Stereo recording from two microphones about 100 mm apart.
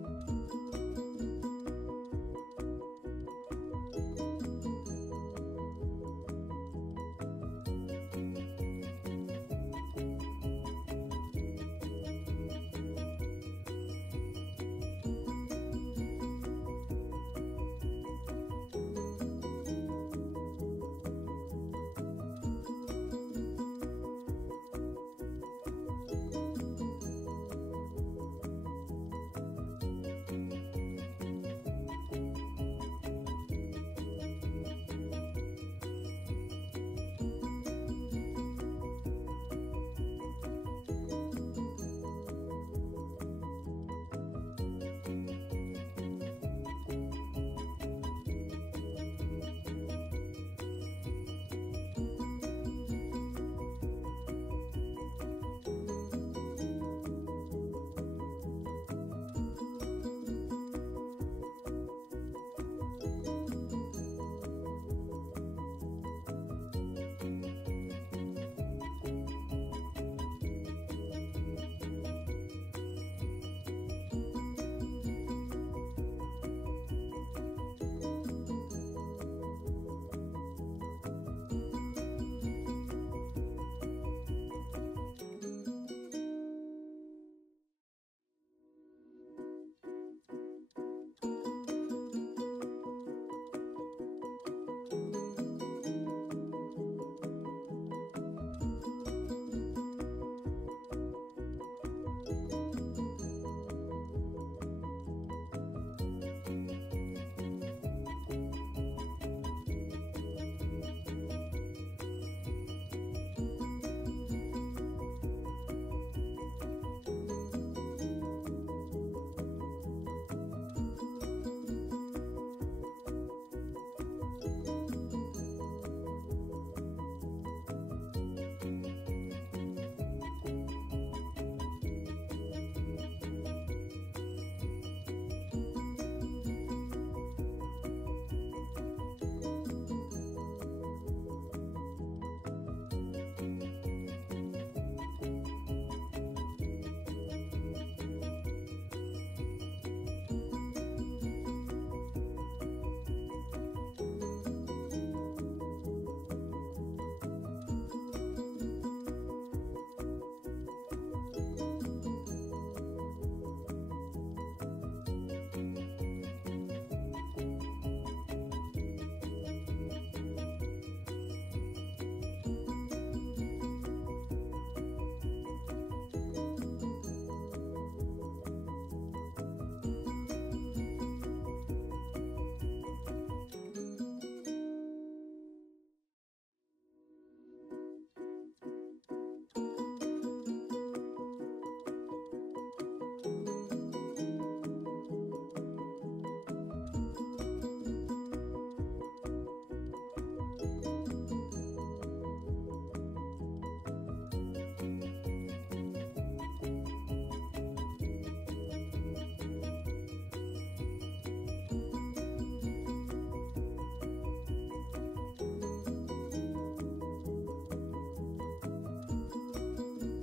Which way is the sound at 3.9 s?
Centre (ahead or behind).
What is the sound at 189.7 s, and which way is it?
Music, 5° left (ahead or behind).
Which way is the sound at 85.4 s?
5° left (ahead or behind).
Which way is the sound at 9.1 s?
Centre (ahead or behind).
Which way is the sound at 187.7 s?
15° right (ahead or behind).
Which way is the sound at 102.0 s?
Centre (ahead or behind).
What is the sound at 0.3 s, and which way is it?
Music, 5° left (ahead or behind).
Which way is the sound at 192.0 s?
Centre (ahead or behind).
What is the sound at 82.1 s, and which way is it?
Music, centre (ahead or behind).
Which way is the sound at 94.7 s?
5° left (ahead or behind).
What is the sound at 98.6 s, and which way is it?
Music, 5° left (ahead or behind).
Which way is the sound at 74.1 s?
Centre (ahead or behind).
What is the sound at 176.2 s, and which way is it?
Music, centre (ahead or behind).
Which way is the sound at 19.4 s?
Centre (ahead or behind).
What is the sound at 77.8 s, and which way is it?
Music, centre (ahead or behind).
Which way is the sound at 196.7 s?
Centre (ahead or behind).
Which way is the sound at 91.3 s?
5° left (ahead or behind).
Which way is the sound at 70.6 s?
Centre (ahead or behind).